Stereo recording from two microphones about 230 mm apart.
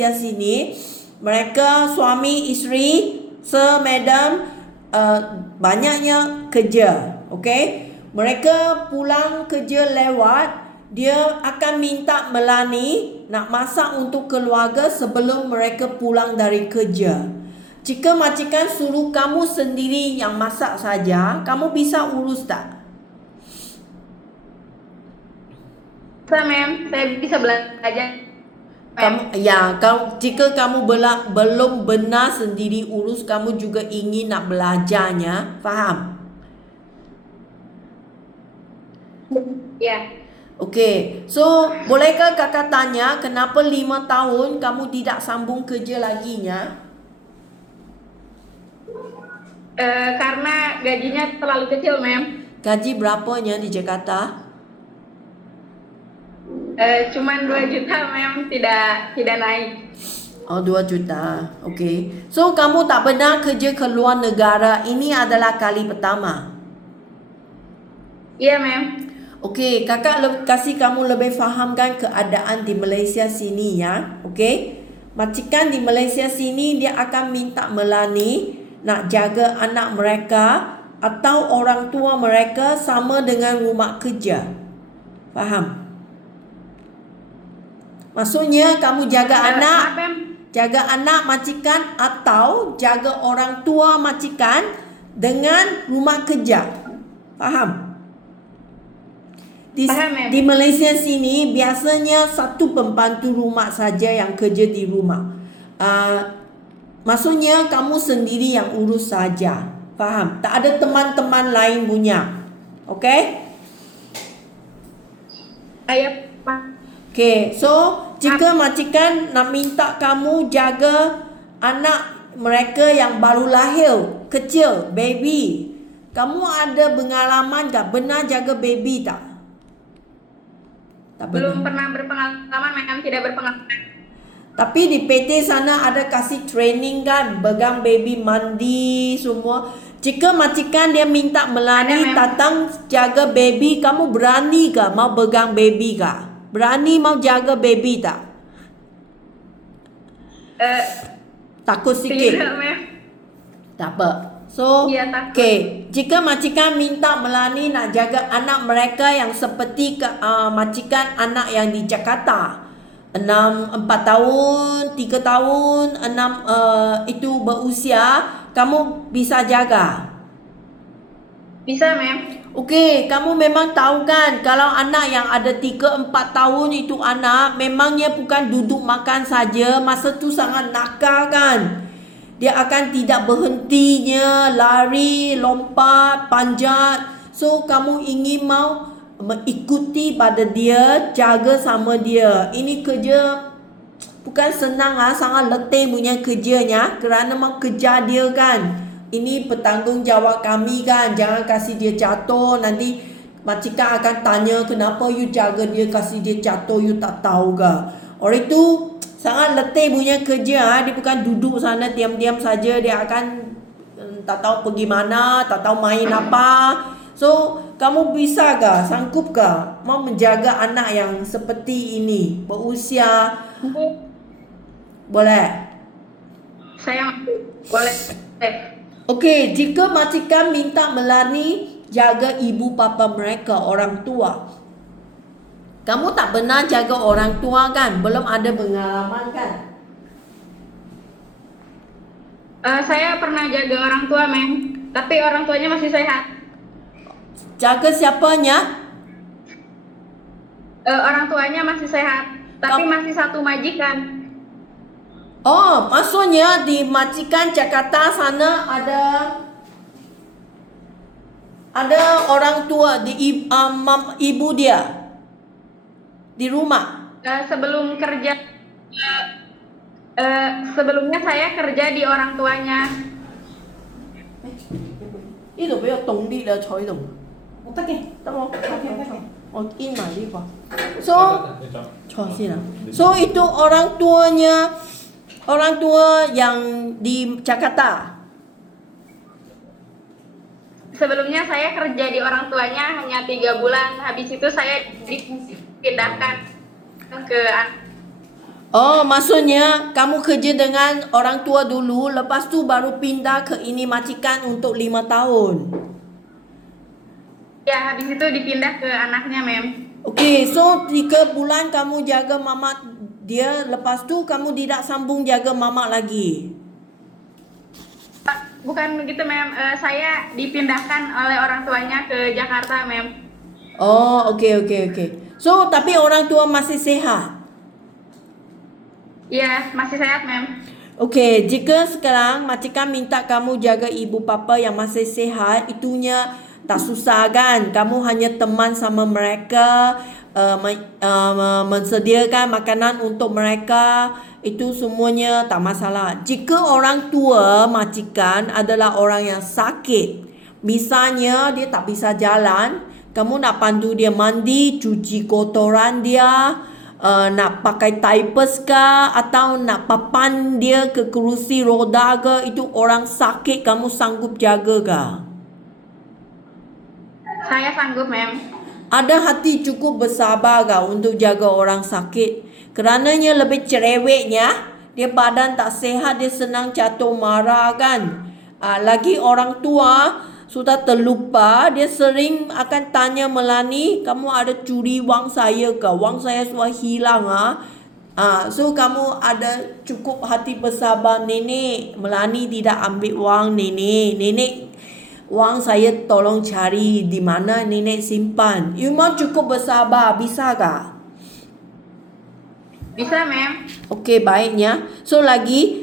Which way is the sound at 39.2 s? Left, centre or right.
Centre.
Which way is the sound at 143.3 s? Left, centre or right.
Left.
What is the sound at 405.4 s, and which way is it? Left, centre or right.
A woman's voice, centre.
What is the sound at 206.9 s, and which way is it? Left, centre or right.
A woman's voice, left.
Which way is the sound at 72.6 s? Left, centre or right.
Centre.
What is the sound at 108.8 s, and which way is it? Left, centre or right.
A woman's voice, left.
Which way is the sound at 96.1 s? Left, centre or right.
Centre.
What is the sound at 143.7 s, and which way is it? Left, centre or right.
A woman's voice, centre.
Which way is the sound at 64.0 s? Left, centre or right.
Left.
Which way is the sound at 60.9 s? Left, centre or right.
Centre.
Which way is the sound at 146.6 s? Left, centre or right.
Centre.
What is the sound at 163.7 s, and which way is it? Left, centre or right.
Speech, left.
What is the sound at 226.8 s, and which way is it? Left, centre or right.
A woman's voice, centre.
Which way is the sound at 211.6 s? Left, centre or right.
Centre.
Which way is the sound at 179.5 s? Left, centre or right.
Left.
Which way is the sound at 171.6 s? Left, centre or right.
Centre.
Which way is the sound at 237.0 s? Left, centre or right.
Centre.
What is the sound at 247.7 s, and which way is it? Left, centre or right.
A woman's voice, left.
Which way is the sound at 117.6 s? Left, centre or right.
Left.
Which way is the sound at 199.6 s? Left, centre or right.
Left.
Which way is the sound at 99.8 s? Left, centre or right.
Centre.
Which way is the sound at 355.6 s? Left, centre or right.
Centre.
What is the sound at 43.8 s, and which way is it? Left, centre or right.
A woman's voice, centre.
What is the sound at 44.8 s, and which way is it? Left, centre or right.
Music, left.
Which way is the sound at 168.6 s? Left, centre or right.
Centre.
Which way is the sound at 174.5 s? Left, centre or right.
Centre.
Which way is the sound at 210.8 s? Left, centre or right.
Left.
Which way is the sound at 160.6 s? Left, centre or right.
Left.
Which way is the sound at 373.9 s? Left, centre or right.
Left.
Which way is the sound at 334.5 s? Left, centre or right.
Centre.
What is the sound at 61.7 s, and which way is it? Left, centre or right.
A woman's voice, centre.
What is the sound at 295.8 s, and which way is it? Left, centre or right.
A woman's voice, centre.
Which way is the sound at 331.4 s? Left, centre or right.
Left.